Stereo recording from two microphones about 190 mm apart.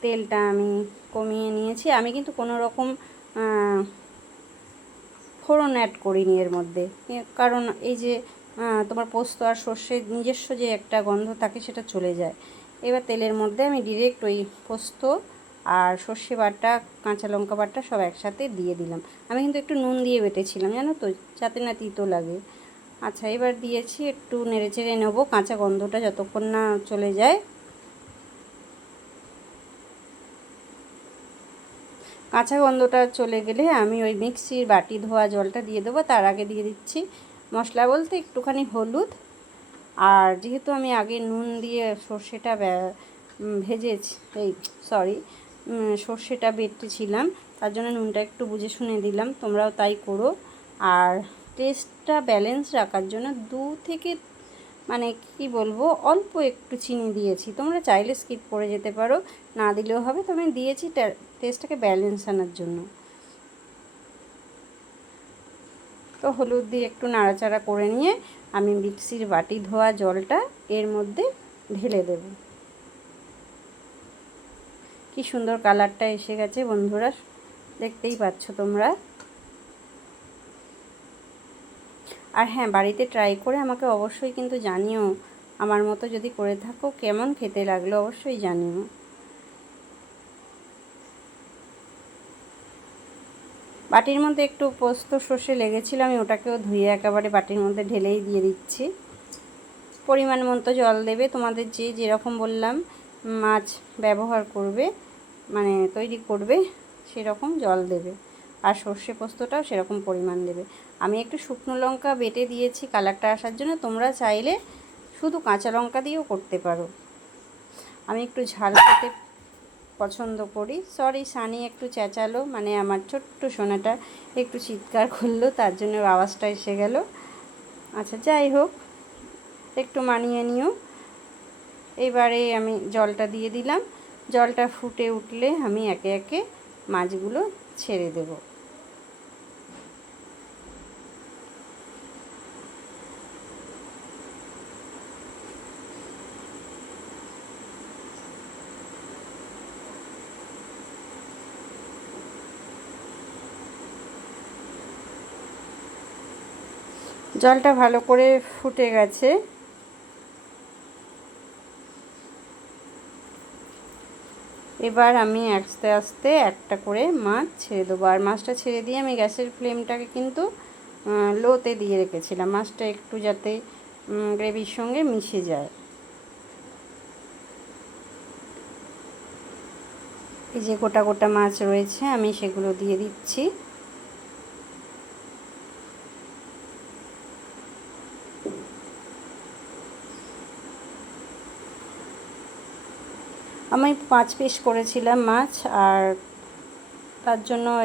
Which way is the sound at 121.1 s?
5° right (ahead or behind).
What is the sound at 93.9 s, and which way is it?
A woman's voice, 5° right (ahead or behind).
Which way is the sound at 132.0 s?
5° right (ahead or behind).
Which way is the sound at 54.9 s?
5° right (ahead or behind).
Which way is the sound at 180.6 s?
5° right (ahead or behind).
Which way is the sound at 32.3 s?
5° right (ahead or behind).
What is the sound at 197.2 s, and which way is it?
A woman's voice, 5° right (ahead or behind).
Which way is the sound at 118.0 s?
5° right (ahead or behind).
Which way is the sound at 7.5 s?
5° right (ahead or behind).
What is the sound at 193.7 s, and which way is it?
A woman's voice, 5° right (ahead or behind).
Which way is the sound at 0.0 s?
10° right (ahead or behind).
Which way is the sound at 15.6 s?
5° left (ahead or behind).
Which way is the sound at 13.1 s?
15° left (ahead or behind).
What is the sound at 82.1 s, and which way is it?
Speech, 10° right (ahead or behind).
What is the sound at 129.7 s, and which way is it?
Speech, 5° right (ahead or behind).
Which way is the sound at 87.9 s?
10° right (ahead or behind).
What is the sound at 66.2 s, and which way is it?
Speech, 5° right (ahead or behind).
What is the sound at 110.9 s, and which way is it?
Speech, 5° right (ahead or behind).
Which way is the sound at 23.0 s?
5° right (ahead or behind).